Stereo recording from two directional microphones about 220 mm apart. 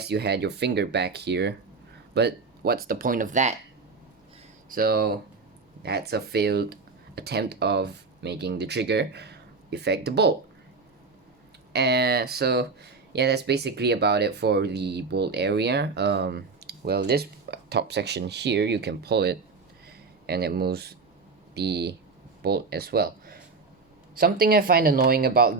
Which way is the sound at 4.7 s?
45° right (ahead or behind).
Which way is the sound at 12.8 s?
50° right (ahead or behind).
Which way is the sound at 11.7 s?
50° right (ahead or behind).